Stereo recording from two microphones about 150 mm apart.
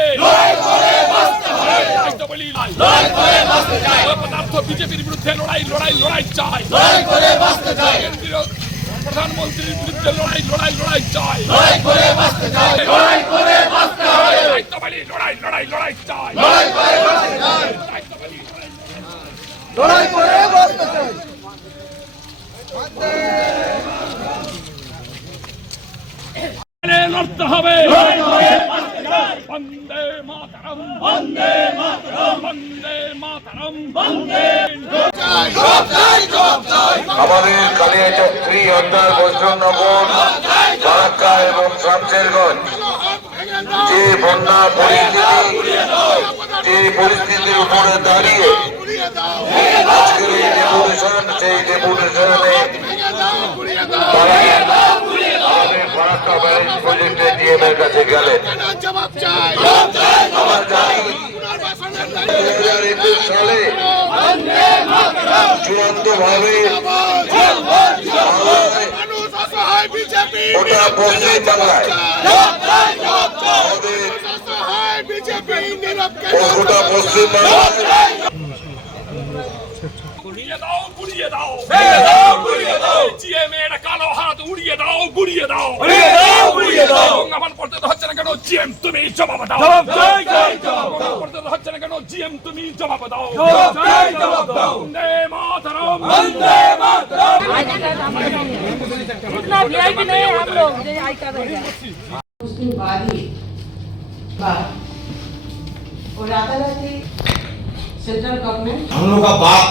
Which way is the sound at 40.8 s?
25° right (ahead or behind).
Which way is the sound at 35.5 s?
35° right (ahead or behind).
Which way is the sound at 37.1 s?
45° right (ahead or behind).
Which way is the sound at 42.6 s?
15° right (ahead or behind).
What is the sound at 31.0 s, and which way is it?
Battle cry, 15° right (ahead or behind).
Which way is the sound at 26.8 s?
5° left (ahead or behind).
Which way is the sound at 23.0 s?
80° right.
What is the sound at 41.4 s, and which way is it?
Speech, 35° right (ahead or behind).